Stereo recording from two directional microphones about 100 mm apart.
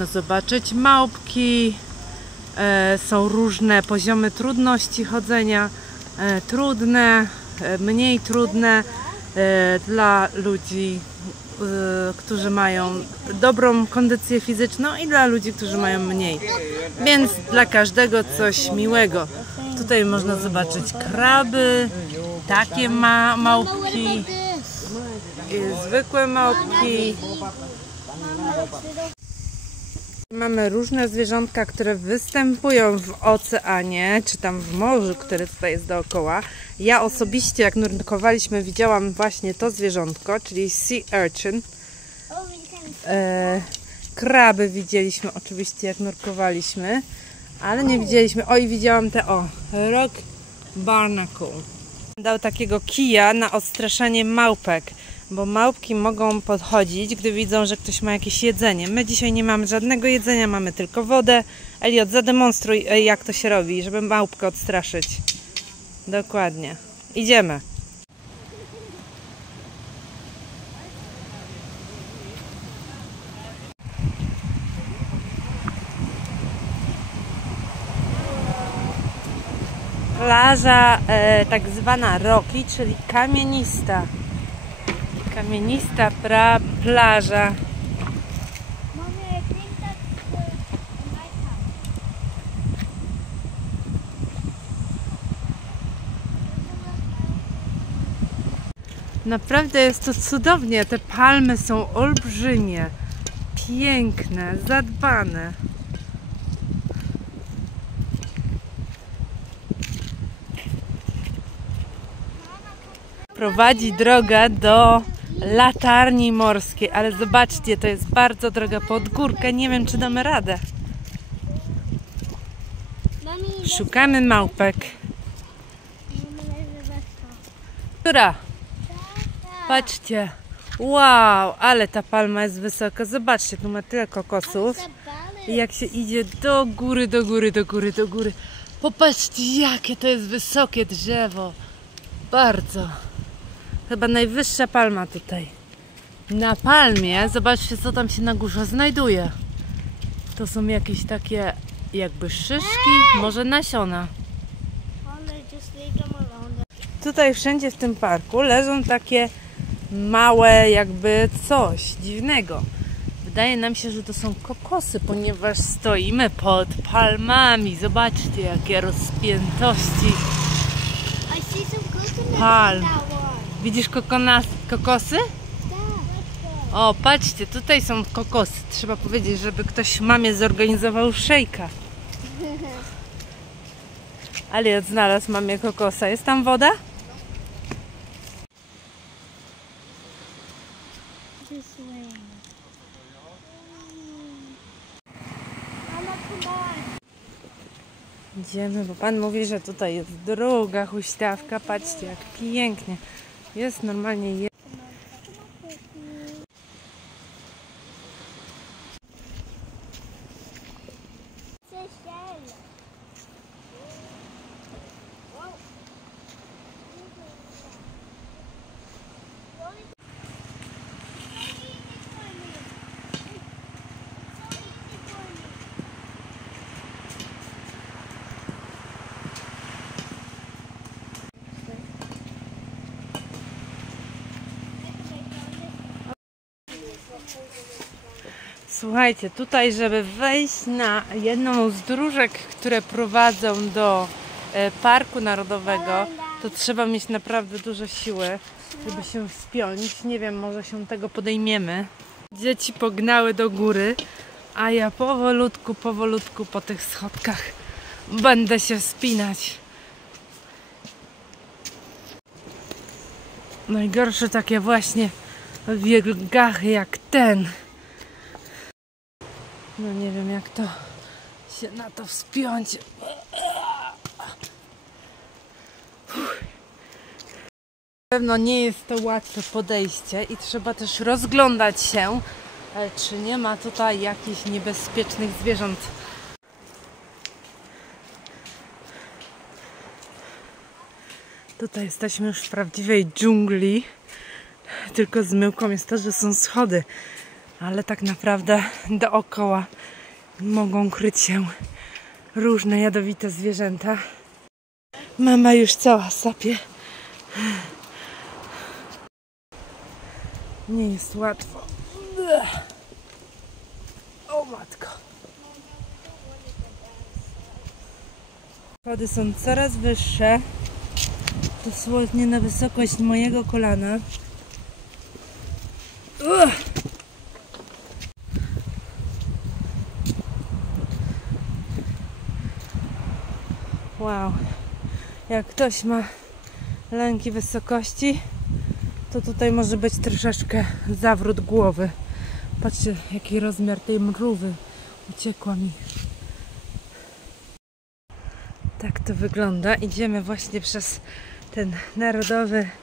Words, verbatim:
zobaczyć małpki. E, są różne poziomy trudności chodzenia. E, trudne, e, mniej trudne e, dla ludzi, e, którzy mają dobrą kondycję fizyczną i dla ludzi, którzy mają mniej. Więc dla każdego coś miłego. Tutaj można zobaczyć kraby, takie ma małpki, zwykłe małpki. Mamy różne zwierzątka, które występują w oceanie, czy tam w morzu, które tutaj jest dookoła. Ja osobiście, jak nurkowaliśmy, widziałam właśnie to zwierzątko, czyli sea urchin. E, kraby widzieliśmy oczywiście, jak nurkowaliśmy, ale nie widzieliśmy. O, i widziałam te, o, rock barnacle. Dał takiego kija na odstraszanie małpek, bo małpki mogą podchodzić, gdy widzą, że ktoś ma jakieś jedzenie. My dzisiaj nie mamy żadnego jedzenia, mamy tylko wodę. Eliot, zademonstruj, jak to się robi, żeby małpkę odstraszyć. Dokładnie. Idziemy. Plaża e, tak zwana rocky, czyli kamienista. Kamienista pra, plaża. Naprawdę jest to cudownie. Te palmy są olbrzymie, piękne, zadbane. Prowadzi droga do latarni morskiej, ale zobaczcie, to jest bardzo droga pod górkę. Nie wiem, czy damy radę. Szukamy małpek. Która? Patrzcie. Wow, ale ta palma jest wysoka. Zobaczcie, tu ma tyle kokosów. I jak się idzie do góry, do góry, do góry, do góry. Popatrzcie, jakie to jest wysokie drzewo. Bardzo. Chyba najwyższa palma tutaj. Na palmie, zobaczcie, co tam się na górze znajduje. To są jakieś takie jakby szyszki, może nasiona. Tutaj wszędzie w tym parku leżą takie małe jakby coś dziwnego. Wydaje nam się, że to są kokosy, ponieważ stoimy pod palmami. Zobaczcie, jakie rozpiętości palm. Widzisz kokonas, kokosy? O, patrzcie, tutaj są kokosy. Trzeba powiedzieć, żeby ktoś mamie zorganizował szejka. Ale znalazł mamie kokosa. Jest tam woda? Idziemy, bo pan mówi, że tutaj jest druga huśtawka. Patrzcie, jak pięknie. Jest normalnie. Je... Słuchajcie, tutaj, żeby wejść na jedną z dróżek, które prowadzą do Parku Narodowego, to trzeba mieć naprawdę dużo siły, żeby się wspiąć. Nie wiem, może się tego podejmiemy. Dzieci pognały do góry, a ja powolutku, powolutku po tych schodkach będę się wspinać. Najgorsze takie właśnie wielgachy jak ten. No nie wiem, jak to się na to wspiąć. Uff. Na pewno nie jest to łatwe podejście i trzeba też rozglądać się, czy nie ma tutaj jakichś niebezpiecznych zwierząt. Tutaj jesteśmy już w prawdziwej dżungli. Tylko zmyłką jest to, że są schody. Ale tak naprawdę dookoła mogą kryć się różne jadowite zwierzęta. Mama już cała sapie. Nie jest łatwo. O matko. Schody są coraz wyższe. Dosłownie na wysokość mojego kolana. Ugh. Wow, jak ktoś ma lęki wysokości, to tutaj może być troszeczkę zawrót głowy. Patrzcie, jaki rozmiar tej mrówy. Uciekła mi. Tak to wygląda. Idziemy właśnie przez ten Narodowy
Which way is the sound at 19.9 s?
20° left (ahead or behind).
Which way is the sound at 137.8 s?
25° right (ahead or behind).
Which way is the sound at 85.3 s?
10° left (ahead or behind).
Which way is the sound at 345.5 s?
30° left (ahead or behind).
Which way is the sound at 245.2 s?
25° right (ahead or behind).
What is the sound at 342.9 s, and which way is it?
Speech, 65° left (ahead or behind).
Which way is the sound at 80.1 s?
25° left (ahead or behind).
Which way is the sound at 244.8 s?
15° right (ahead or behind).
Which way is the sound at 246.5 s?
Centre (ahead or behind).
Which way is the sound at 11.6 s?
15° right (ahead or behind).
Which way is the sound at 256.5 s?
Centre (ahead or behind).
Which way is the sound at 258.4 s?
5° left (ahead or behind).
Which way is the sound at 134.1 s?
25° left (ahead or behind).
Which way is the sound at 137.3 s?
5° right (ahead or behind).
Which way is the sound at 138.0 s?
40° right (ahead or behind).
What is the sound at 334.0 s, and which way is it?
Speech, 10° left (ahead or behind).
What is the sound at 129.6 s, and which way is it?
Speech, 5° left (ahead or behind).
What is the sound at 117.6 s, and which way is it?
Speech, centre (ahead or behind).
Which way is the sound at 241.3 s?
15° left (ahead or behind).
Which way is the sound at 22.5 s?
Centre (ahead or behind).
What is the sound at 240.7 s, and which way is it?
Speech, 25° left (ahead or behind).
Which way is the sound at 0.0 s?
5° left (ahead or behind).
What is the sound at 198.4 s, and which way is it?
Speech, 30° left (ahead or behind).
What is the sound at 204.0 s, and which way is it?
Speech, 20° left (ahead or behind).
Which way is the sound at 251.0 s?
Centre (ahead or behind).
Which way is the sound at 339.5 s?
15° left (ahead or behind).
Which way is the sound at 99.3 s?
5° right (ahead or behind).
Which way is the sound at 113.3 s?
10° left (ahead or behind).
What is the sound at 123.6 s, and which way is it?
Speech, 5° right (ahead or behind).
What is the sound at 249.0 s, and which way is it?
Speech, 25° left (ahead or behind).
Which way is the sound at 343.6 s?
40° left (ahead or behind).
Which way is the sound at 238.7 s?
10° left (ahead or behind).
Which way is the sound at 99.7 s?
15° right (ahead or behind).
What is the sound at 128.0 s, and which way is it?
Speech, 10° left (ahead or behind).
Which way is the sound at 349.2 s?
10° left (ahead or behind).